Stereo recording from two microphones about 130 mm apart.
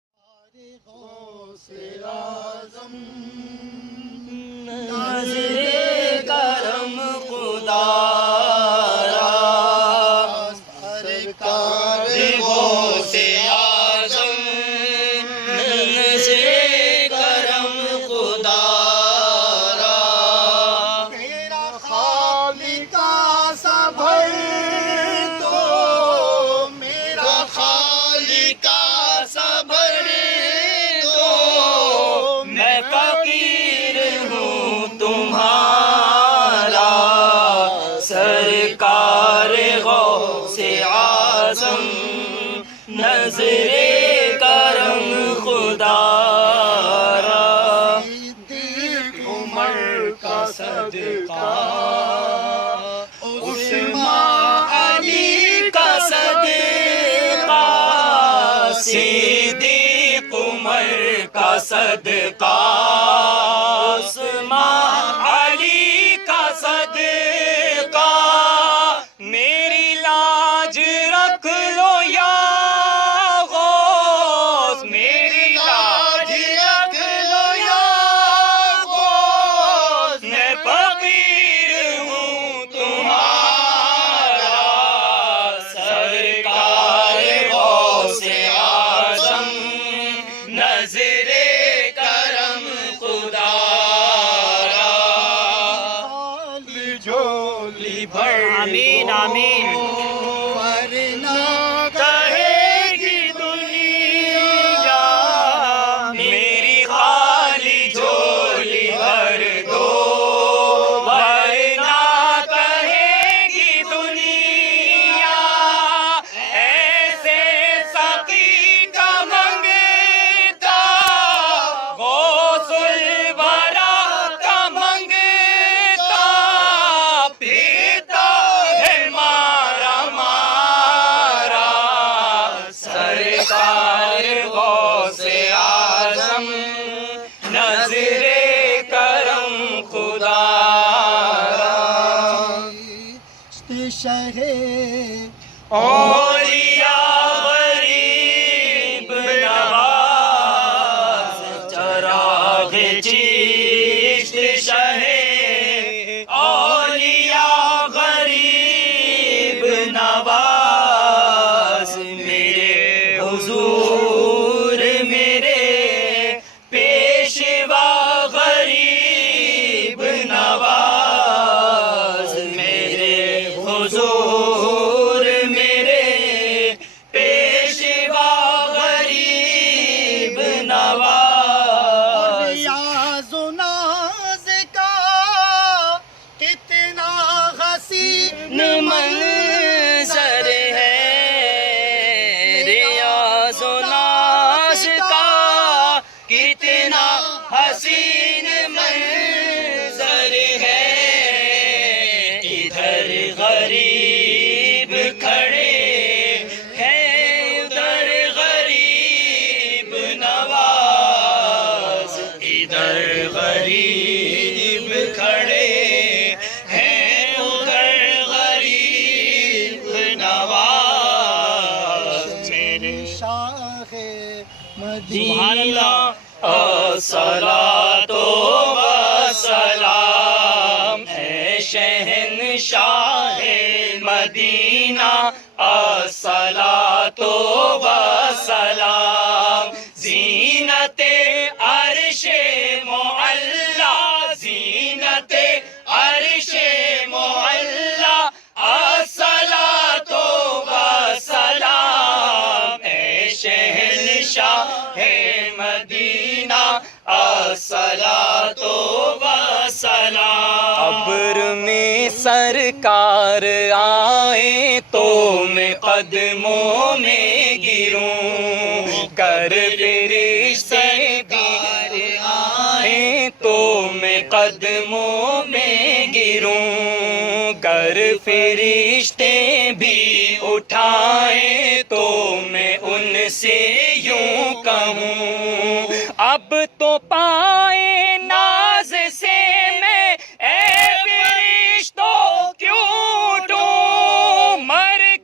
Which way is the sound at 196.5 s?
90° left.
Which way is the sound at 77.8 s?
90° left.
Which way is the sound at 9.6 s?
55° left (ahead or behind).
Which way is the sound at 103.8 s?
35° left (ahead or behind).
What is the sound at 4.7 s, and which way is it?
Chant, 45° left (ahead or behind).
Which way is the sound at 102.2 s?
35° left (ahead or behind).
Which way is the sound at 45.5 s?
55° left (ahead or behind).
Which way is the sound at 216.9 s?
90° left.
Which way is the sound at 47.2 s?
85° left.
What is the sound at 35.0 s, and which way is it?
Mantra, 55° left (ahead or behind).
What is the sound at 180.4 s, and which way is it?
Chant, 90° left.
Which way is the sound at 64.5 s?
55° left (ahead or behind).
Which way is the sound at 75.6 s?
30° left (ahead or behind).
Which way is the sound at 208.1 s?
90° left.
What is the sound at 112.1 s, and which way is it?
Chant, 35° left (ahead or behind).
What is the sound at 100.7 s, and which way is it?
Music, 40° right (ahead or behind).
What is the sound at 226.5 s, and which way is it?
Mantra, 90° left.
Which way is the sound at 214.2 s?
90° left.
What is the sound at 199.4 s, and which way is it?
Music, 85° left.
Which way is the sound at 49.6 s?
45° left (ahead or behind).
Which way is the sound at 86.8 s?
35° left (ahead or behind).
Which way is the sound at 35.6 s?
50° left (ahead or behind).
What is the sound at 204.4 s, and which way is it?
Mantra, 90° left.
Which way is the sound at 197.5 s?
90° left.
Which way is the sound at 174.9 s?
35° left (ahead or behind).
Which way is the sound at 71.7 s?
30° left (ahead or behind).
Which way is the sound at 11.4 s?
90° left.